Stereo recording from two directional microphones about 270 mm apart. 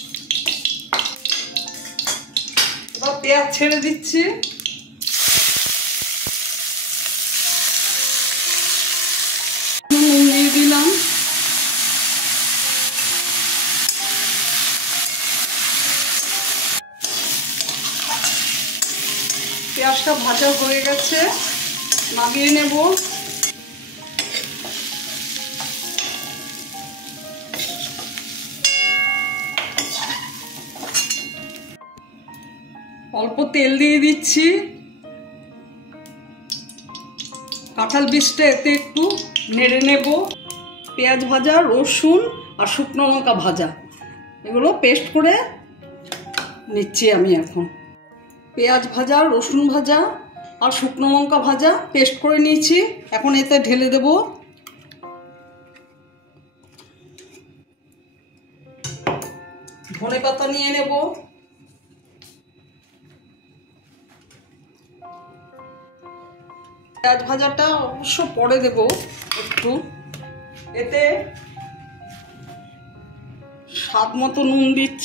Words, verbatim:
এবার পেঁয়াজ ছেড়ে দিচ্ছি। নুন দিয়ে দিলাম, পেঁয়াজটা ভাজা হয়ে গেছে, নামিয়ে নেব। অল্প তেল দিয়ে দিচ্ছি, কাঁঠাল বীজটা এতে একটু নেড়ে নেব। পেঁয়াজ ভাজা, রসুন আর শুকনো লঙ্কা ভাজা এগুলো পেস্ট করে নিচ্ছি আমি এখন। পেঁয়াজ ভাজা, রসুন ভাজা আর শুকনো লঙ্কা ভাজা পেস্ট করে নিয়েছি, এখন এতে ঢেলে দেব। ধনে পাতা নিয়ে নেব, পেঁয়াজ ভাজাটা অবশ্য পরে দেব একটু। এতে স্বাদ মতো নুন দিচ্ছি।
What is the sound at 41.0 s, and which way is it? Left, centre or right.
Speech, left.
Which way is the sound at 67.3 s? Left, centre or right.
Left.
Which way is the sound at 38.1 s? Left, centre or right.
Left.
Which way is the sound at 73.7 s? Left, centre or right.
Left.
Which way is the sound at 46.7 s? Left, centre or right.
Left.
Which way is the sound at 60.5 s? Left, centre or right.
Left.